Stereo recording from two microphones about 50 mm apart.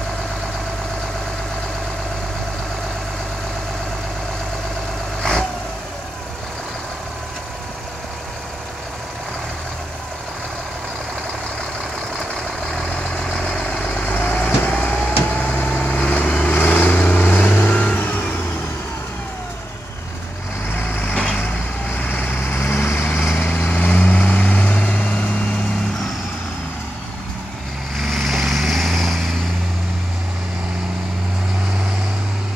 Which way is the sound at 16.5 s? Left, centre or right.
Left.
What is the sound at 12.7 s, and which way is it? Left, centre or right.
Vehicle, centre.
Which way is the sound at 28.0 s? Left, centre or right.
Centre.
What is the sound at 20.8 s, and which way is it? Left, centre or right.
Vehicle, left.